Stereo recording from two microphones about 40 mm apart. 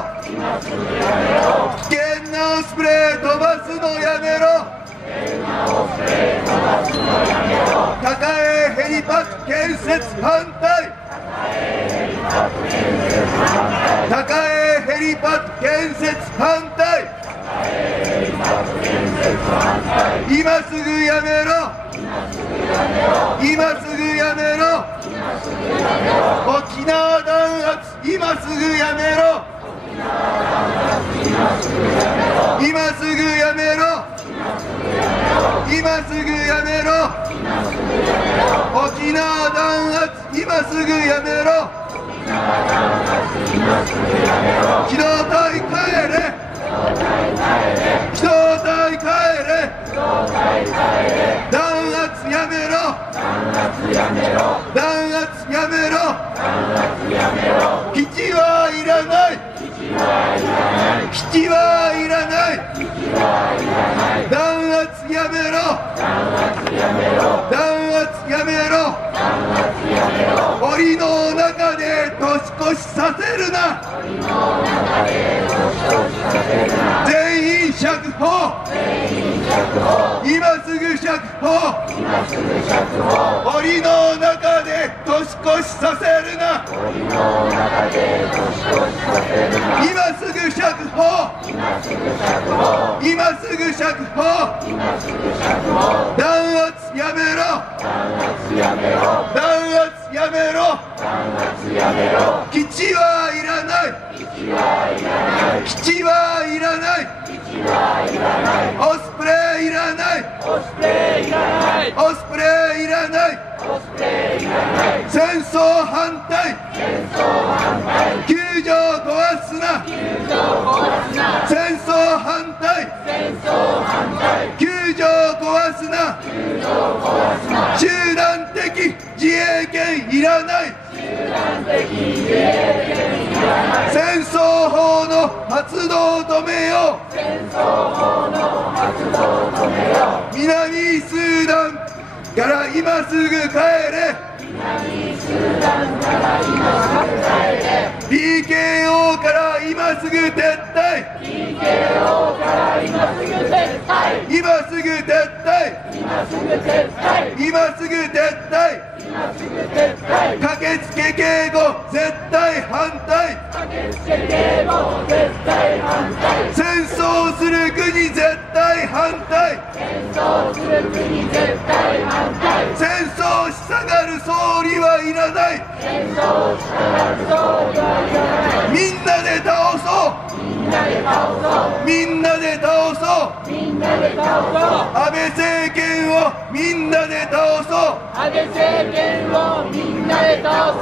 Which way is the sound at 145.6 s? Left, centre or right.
Centre.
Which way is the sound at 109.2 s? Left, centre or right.
Centre.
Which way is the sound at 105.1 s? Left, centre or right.
Centre.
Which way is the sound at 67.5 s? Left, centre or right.
Centre.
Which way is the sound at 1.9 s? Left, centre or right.
Centre.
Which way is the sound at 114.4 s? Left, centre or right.
Right.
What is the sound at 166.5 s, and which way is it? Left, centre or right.
A man's voice, centre.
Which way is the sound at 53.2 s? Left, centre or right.
Centre.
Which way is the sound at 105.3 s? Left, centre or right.
Right.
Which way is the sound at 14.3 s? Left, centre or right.
Centre.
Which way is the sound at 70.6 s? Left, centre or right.
Centre.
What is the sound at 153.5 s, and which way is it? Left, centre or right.
Crowd, centre.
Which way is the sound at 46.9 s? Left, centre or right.
Right.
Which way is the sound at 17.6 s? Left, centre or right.
Right.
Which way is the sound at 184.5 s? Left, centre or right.
Right.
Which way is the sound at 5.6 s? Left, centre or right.
Right.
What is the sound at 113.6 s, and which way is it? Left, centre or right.
Music, right.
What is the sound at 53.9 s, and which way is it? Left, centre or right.
Speech, right.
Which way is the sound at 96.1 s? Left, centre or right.
Centre.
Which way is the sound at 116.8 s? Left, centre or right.
Centre.